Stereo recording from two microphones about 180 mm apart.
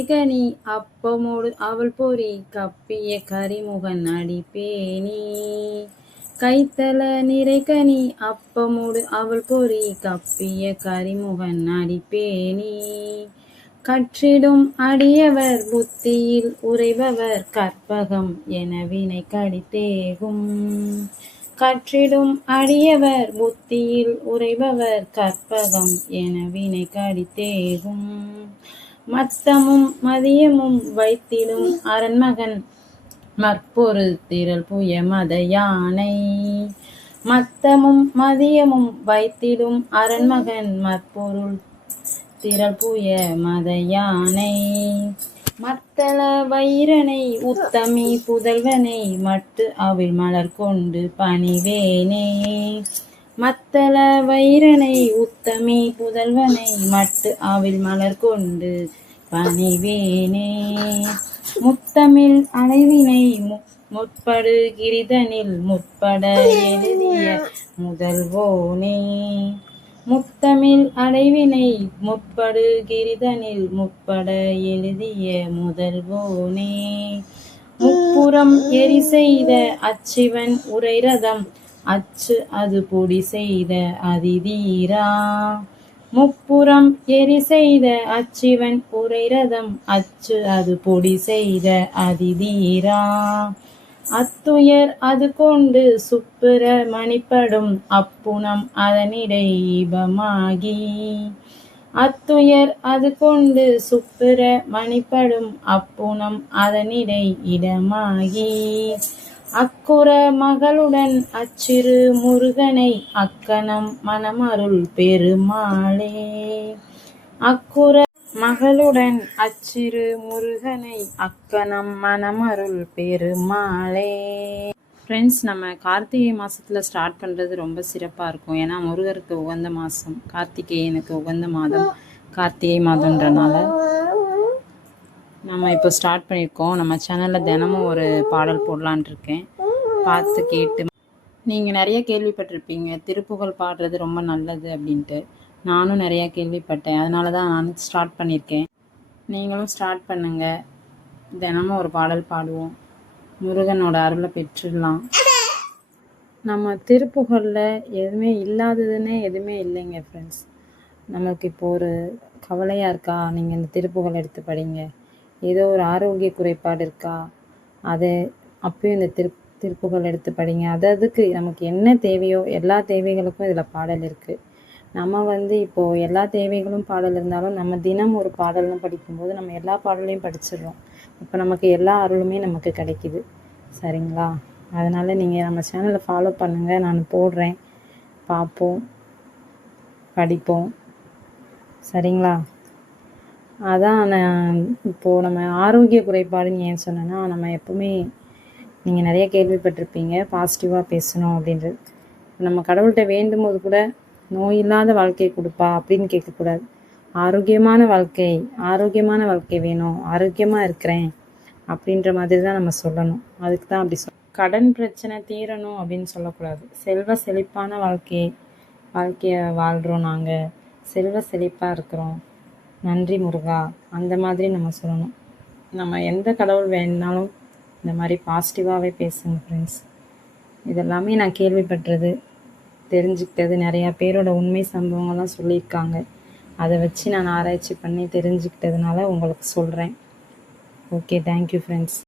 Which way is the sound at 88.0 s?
Centre (ahead or behind).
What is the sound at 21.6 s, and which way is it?
A woman's voice, centre (ahead or behind).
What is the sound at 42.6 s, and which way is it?
Speech, centre (ahead or behind).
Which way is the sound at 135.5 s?
20° left (ahead or behind).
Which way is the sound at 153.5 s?
15° left (ahead or behind).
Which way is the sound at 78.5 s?
45° left (ahead or behind).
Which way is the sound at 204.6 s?
10° right (ahead or behind).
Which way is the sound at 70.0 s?
5° left (ahead or behind).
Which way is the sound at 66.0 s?
Centre (ahead or behind).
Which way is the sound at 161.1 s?
15° right (ahead or behind).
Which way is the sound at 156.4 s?
5° right (ahead or behind).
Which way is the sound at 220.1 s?
Centre (ahead or behind).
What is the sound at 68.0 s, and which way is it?
Mantra, 15° left (ahead or behind).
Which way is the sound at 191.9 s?
5° right (ahead or behind).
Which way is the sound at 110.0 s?
5° left (ahead or behind).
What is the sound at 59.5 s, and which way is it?
Speech, 5° left (ahead or behind).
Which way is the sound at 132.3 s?
10° left (ahead or behind).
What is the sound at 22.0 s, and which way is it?
Speech, 5° left (ahead or behind).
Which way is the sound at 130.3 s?
5° left (ahead or behind).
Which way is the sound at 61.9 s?
5° left (ahead or behind).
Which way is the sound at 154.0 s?
20° left (ahead or behind).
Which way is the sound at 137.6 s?
5° left (ahead or behind).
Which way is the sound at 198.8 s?
10° right (ahead or behind).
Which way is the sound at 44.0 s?
5° left (ahead or behind).